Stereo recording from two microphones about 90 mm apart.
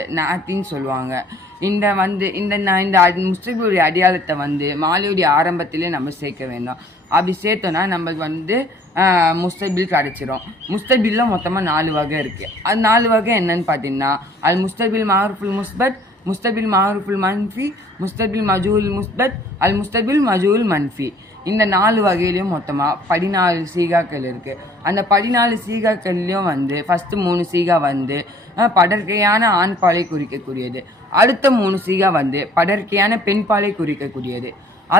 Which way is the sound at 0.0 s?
35° right (ahead or behind).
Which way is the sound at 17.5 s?
30° right (ahead or behind).